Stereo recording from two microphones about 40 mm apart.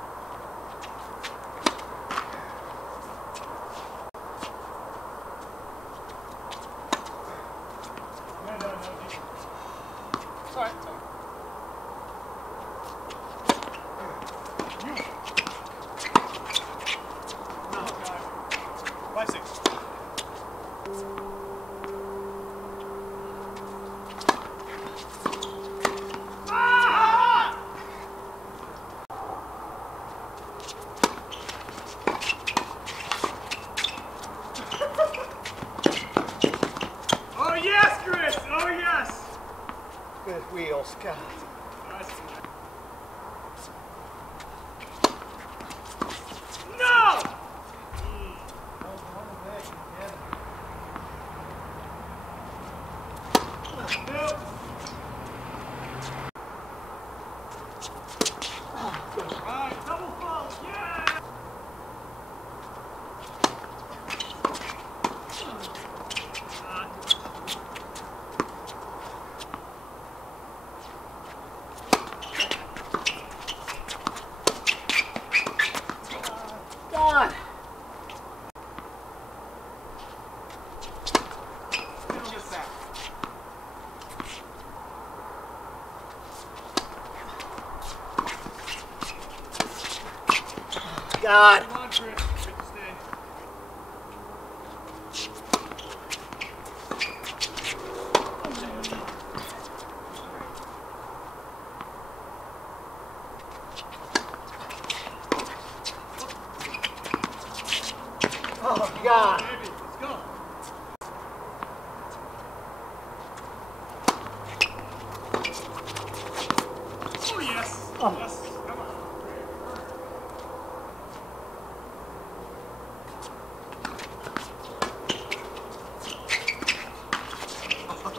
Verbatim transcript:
Good wheel, Scott. No! Alright, double fault, yeah! On. Just that. God. Come on, Chris. Good to stay. Oh, God. Let's go. Oh, yes. Oh. Yes. Come on.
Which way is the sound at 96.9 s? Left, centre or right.
Centre.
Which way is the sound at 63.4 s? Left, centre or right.
Centre.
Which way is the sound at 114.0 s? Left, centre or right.
Centre.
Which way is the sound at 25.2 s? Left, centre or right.
Centre.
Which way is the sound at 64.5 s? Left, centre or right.
Centre.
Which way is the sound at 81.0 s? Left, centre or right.
Centre.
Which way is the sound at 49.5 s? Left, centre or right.
Centre.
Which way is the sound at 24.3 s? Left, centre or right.
Centre.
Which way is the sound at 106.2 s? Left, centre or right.
Centre.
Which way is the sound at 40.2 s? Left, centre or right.
Centre.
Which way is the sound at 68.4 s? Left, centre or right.
Centre.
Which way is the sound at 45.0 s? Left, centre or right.
Centre.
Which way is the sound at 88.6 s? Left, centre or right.
Centre.